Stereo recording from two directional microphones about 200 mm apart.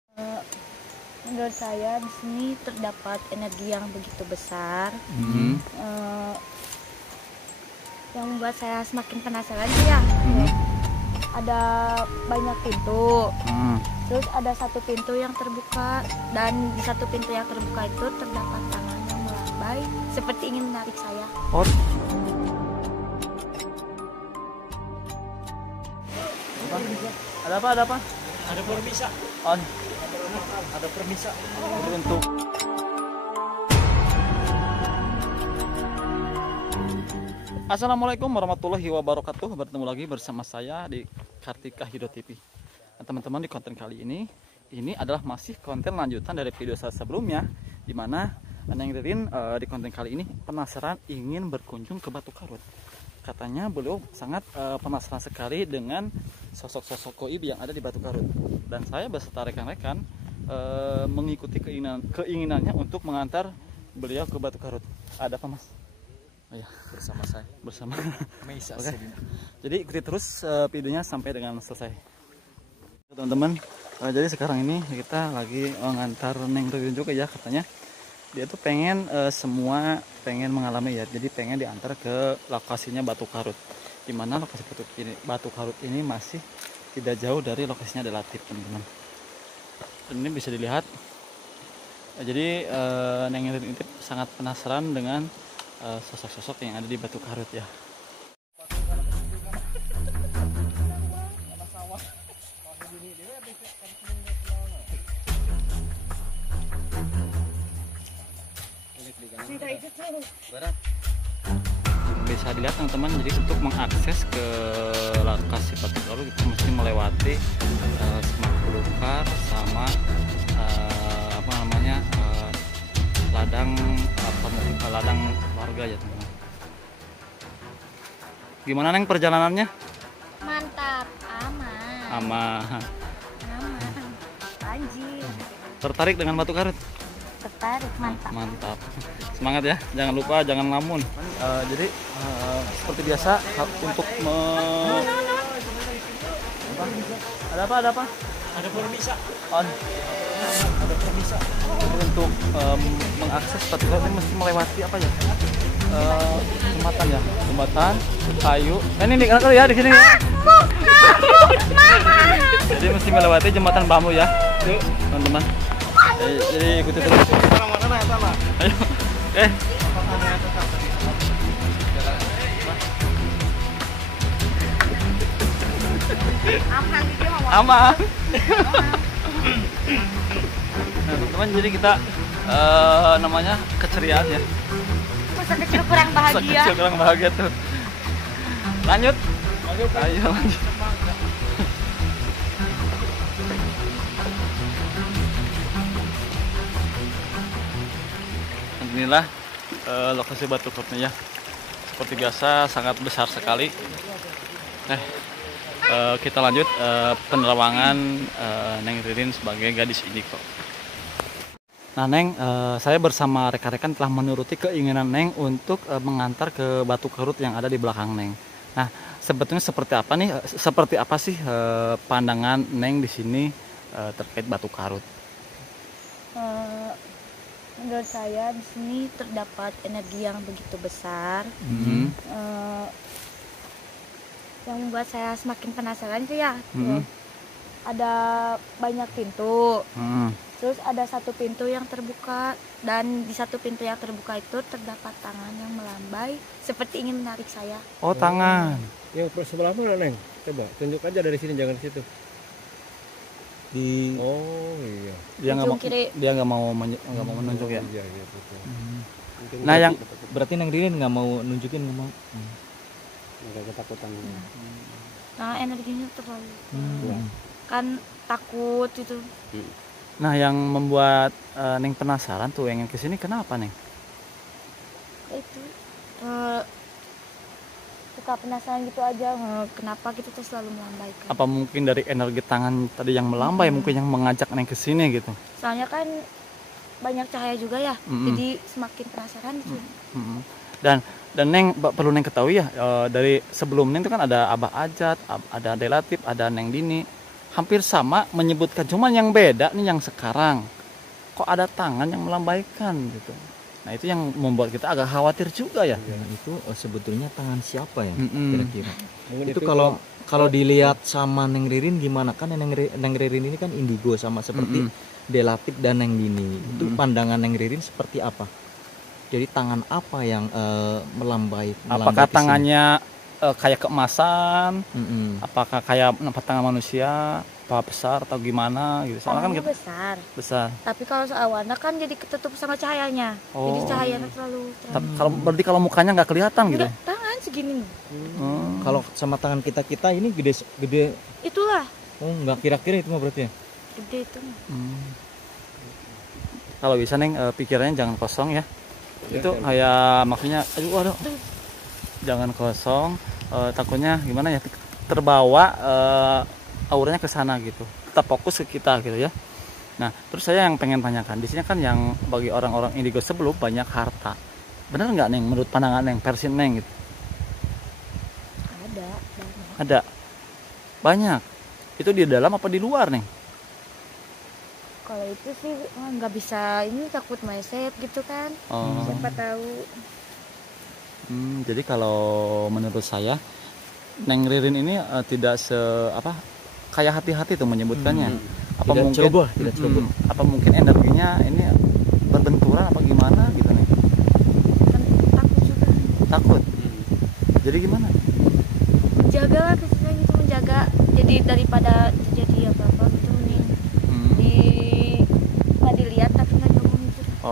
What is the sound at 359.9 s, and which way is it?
Speech, 10° right (ahead or behind).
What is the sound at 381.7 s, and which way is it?
Speech, 15° right (ahead or behind).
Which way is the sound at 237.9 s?
5° left (ahead or behind).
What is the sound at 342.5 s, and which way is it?
Speech, 35° left (ahead or behind).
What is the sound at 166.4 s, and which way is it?
Speech, centre (ahead or behind).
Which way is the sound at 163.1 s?
Centre (ahead or behind).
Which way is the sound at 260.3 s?
30° left (ahead or behind).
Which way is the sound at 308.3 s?
10° right (ahead or behind).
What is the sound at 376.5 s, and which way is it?
Speech, 10° right (ahead or behind).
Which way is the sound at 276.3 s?
10° right (ahead or behind).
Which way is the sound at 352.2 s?
5° right (ahead or behind).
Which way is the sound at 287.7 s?
10° right (ahead or behind).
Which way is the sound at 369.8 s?
10° right (ahead or behind).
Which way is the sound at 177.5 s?
Centre (ahead or behind).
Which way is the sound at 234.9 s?
Centre (ahead or behind).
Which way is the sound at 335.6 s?
10° right (ahead or behind).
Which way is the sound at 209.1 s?
15° right (ahead or behind).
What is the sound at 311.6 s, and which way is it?
Speech, 25° left (ahead or behind).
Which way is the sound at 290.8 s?
5° right (ahead or behind).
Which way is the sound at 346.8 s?
10° right (ahead or behind).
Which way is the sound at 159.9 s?
10° right (ahead or behind).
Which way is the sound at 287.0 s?
5° right (ahead or behind).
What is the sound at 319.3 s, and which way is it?
Speech, 25° left (ahead or behind).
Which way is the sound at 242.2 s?
10° right (ahead or behind).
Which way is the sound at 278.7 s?
5° left (ahead or behind).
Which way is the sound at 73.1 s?
10° right (ahead or behind).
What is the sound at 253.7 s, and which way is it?
Speech, 25° left (ahead or behind).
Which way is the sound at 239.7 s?
10° right (ahead or behind).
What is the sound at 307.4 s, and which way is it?
Speech, 30° left (ahead or behind).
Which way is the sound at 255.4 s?
15° right (ahead or behind).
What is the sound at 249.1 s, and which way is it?
Speech, 50° right (ahead or behind).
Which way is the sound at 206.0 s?
10° right (ahead or behind).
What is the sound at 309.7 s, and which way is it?
Speech, 25° left (ahead or behind).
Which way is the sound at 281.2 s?
10° right (ahead or behind).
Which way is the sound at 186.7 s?
5° left (ahead or behind).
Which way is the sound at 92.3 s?
Centre (ahead or behind).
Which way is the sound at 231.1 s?
10° right (ahead or behind).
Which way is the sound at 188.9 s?
Centre (ahead or behind).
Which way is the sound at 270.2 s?
10° right (ahead or behind).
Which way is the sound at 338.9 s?
20° left (ahead or behind).